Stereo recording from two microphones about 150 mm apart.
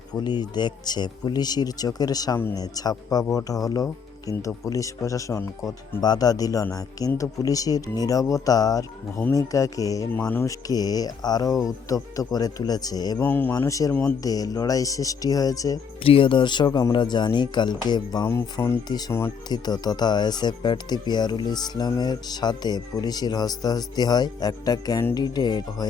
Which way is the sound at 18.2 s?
15° left (ahead or behind).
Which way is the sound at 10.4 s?
25° left (ahead or behind).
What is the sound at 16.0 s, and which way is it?
Speech, 35° left (ahead or behind).